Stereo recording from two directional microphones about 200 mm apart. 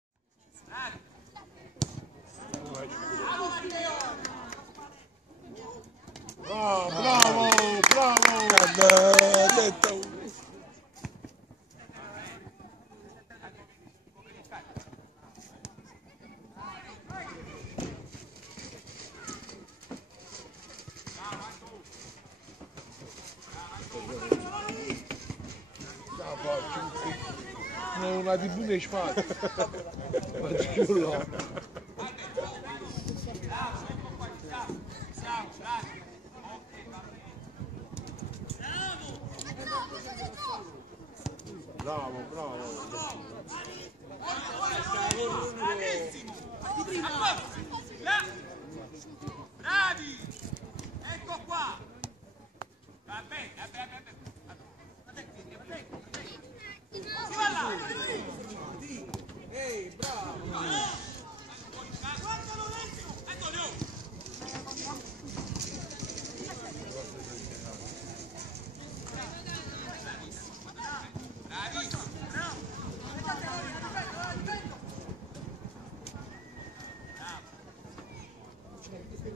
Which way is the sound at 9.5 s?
15° right (ahead or behind).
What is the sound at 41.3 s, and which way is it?
Basketball bounce, centre (ahead or behind).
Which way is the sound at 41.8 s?
15° right (ahead or behind).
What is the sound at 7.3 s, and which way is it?
Clapping, 10° right (ahead or behind).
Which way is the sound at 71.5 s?
5° right (ahead or behind).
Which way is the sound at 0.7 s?
10° left (ahead or behind).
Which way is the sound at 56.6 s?
50° left (ahead or behind).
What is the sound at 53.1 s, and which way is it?
Speech, 10° right (ahead or behind).